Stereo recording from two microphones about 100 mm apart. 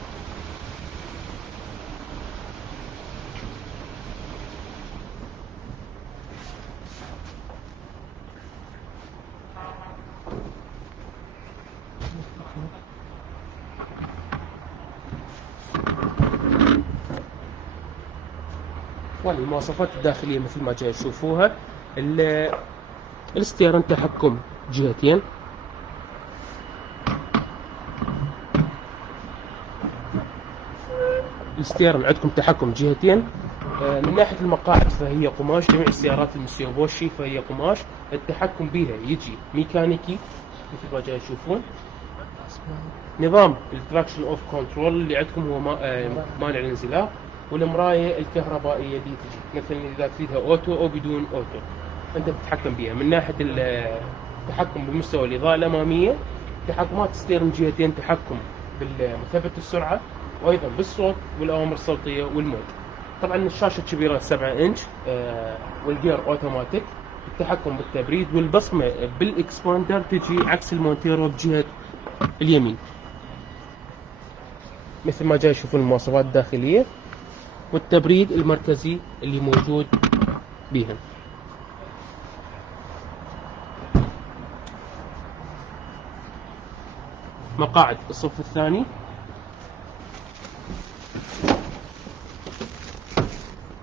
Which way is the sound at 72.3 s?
50° left (ahead or behind).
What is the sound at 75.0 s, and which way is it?
Speech, 25° left (ahead or behind).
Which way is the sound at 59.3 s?
Centre (ahead or behind).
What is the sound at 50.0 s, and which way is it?
Speech, 5° left (ahead or behind).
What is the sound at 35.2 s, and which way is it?
Speech, 20° left (ahead or behind).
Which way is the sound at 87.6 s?
45° left (ahead or behind).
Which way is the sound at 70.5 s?
25° left (ahead or behind).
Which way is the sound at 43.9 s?
15° left (ahead or behind).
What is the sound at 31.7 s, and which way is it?
A man's voice, 45° left (ahead or behind).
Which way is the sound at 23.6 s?
55° left (ahead or behind).